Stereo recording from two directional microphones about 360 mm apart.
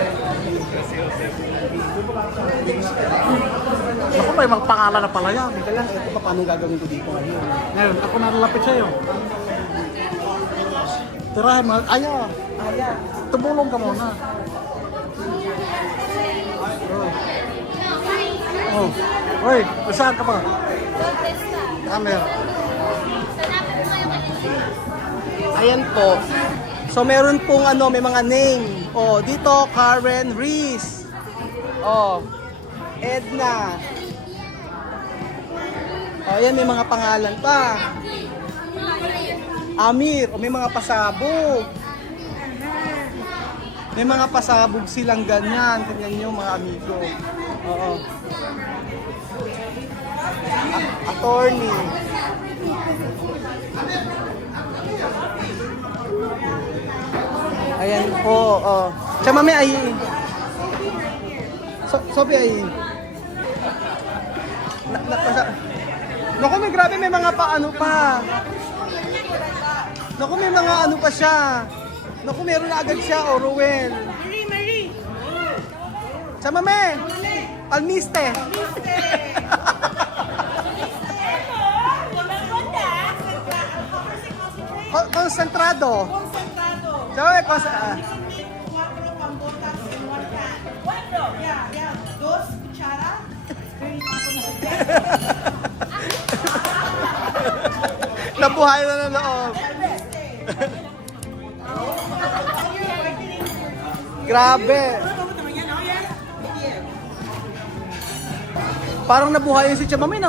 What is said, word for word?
Ako may magpangalan na pala yan. Ito lang, ito pa paano gagawin ko dito ngayon. Ngayon, ako nalalapit sa'yo. Tirahin mo, Aya. Aya. Tumulong ka muna. Oh. Oh. Oy, saan ka ba? Amer. Ayan po. So meron pong ano, may mga name. Oh, dito Karen Reese. Oh. Edna. Oh, ayan may mga pangalan pa. Amir, oh, may mga pasabog. May mga pasabog silang ganyan. Tingnan niyo mga amigo. Oo. Attorney. Ayan po, oh. Tsaka mami ay. So, sobi ay. Na, na, na, naku, may grabe, may mga paano pa. Naku, may mga ano pa siya. Naku, meron na agad siya, oh, Rowel. Marie, Marie. Tsaka mami. Palmiste. Konsentrado. So, eh, cons ah. Cuatro pambotas en one can. Cuatro. Yeah, yeah. Dos cuchara. Nabuhay na na loob. Grabe. Parang nabuhay yung si Chamamay na.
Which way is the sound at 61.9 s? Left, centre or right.
Centre.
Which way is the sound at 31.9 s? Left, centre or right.
Centre.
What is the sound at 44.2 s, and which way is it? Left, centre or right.
A woman's voice, centre.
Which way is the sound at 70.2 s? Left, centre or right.
Centre.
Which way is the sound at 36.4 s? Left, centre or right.
Centre.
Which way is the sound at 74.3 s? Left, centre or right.
Left.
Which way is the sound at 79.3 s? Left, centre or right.
Centre.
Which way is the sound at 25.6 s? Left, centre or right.
Centre.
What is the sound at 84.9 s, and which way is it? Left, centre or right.
Music, centre.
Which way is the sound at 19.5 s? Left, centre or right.
Centre.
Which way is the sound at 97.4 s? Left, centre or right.
Centre.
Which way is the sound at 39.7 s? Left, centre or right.
Centre.